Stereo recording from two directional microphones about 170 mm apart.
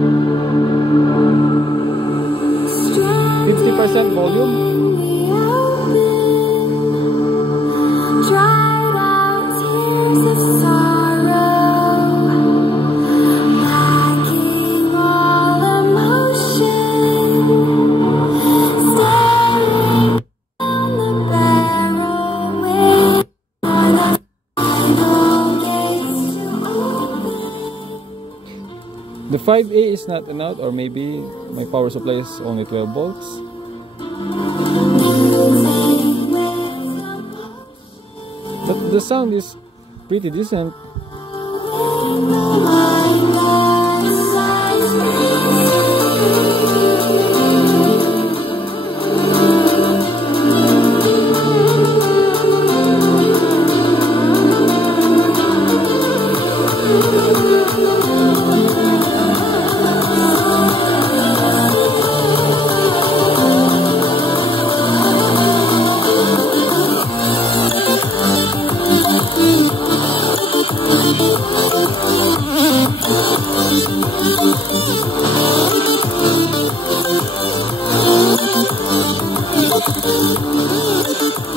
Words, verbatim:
fifty percent volume. The five A is not enough, or maybe my power supply is only twelve volts. But the sound is pretty decent.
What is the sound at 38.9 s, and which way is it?
A man's voice, 30° right (ahead or behind).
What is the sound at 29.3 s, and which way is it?
A man's voice, 35° right (ahead or behind).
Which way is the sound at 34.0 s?
30° left (ahead or behind).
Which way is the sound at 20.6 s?
30° left (ahead or behind).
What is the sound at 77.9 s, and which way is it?
Music, 30° left (ahead or behind).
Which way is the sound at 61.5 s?
30° left (ahead or behind).